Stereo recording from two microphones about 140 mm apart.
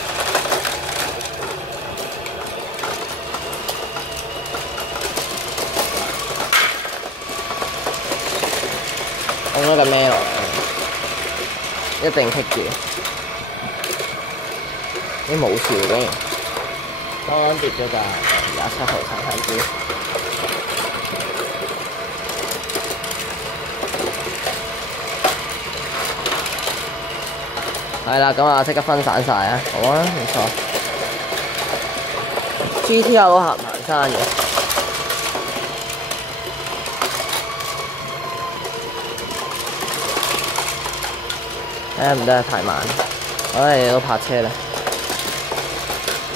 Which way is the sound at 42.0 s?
15° left (ahead or behind).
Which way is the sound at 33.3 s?
5° left (ahead or behind).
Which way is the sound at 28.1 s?
30° left (ahead or behind).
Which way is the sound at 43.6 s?
10° left (ahead or behind).